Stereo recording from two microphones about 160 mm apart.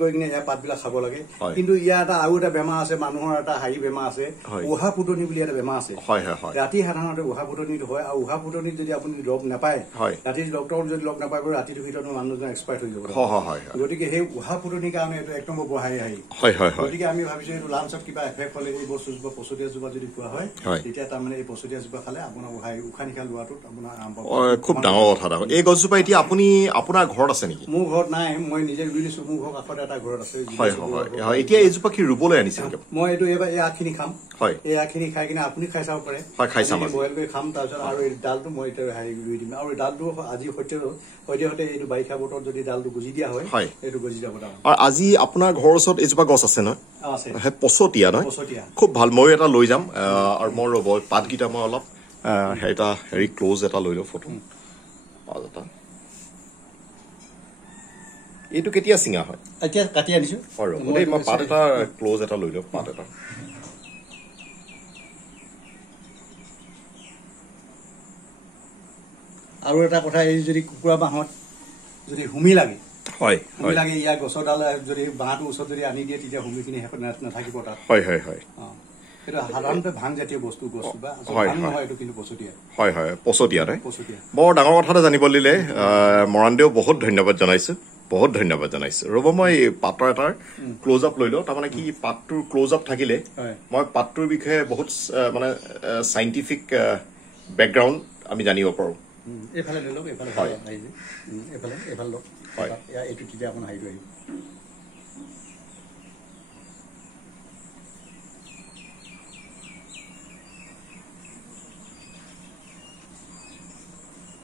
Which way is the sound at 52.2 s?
10° right (ahead or behind).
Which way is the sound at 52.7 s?
Centre (ahead or behind).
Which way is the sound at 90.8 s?
5° right (ahead or behind).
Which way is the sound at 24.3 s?
5° left (ahead or behind).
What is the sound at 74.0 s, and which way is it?
A man's voice, 20° left (ahead or behind).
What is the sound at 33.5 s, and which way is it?
Speech, 20° left (ahead or behind).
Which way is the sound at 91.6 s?
5° right (ahead or behind).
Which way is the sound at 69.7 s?
65° left (ahead or behind).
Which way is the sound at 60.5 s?
5° right (ahead or behind).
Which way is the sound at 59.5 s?
25° left (ahead or behind).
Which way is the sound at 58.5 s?
10° right (ahead or behind).